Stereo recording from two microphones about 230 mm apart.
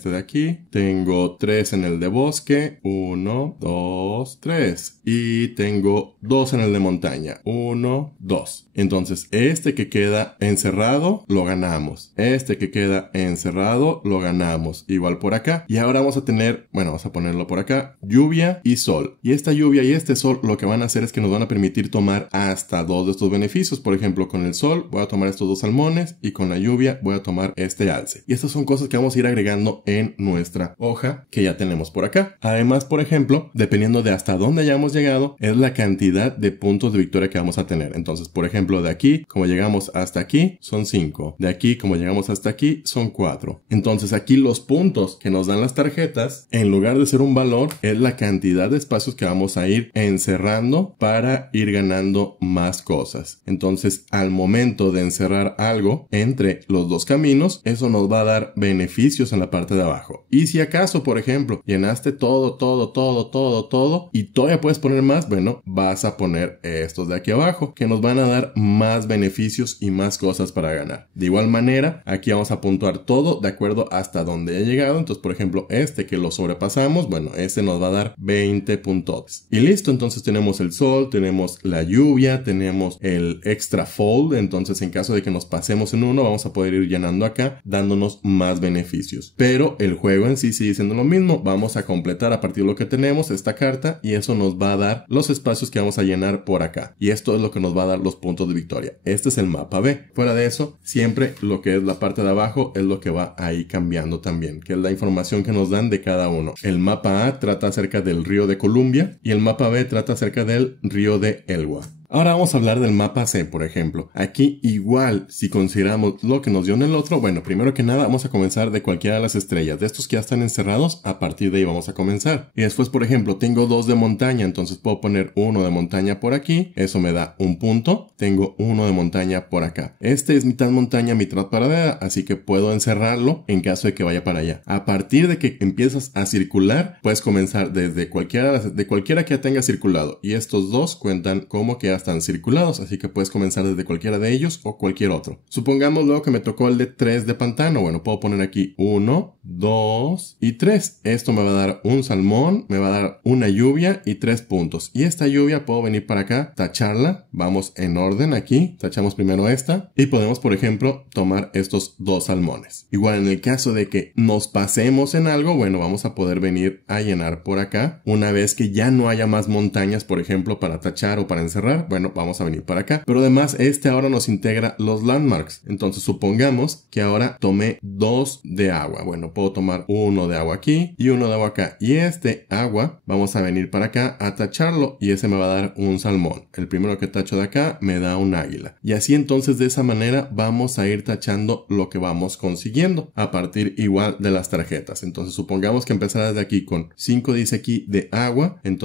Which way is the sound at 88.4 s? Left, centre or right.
Left.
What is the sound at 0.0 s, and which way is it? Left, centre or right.
Speech, left.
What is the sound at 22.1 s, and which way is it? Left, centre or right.
Speech, left.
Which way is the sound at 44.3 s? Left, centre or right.
Left.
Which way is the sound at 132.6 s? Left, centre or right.
Left.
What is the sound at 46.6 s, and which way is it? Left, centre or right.
Speech, left.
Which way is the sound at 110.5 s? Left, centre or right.
Left.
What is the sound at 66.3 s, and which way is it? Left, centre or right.
Speech, left.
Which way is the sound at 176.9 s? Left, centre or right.
Left.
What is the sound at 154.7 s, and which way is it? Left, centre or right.
Speech, left.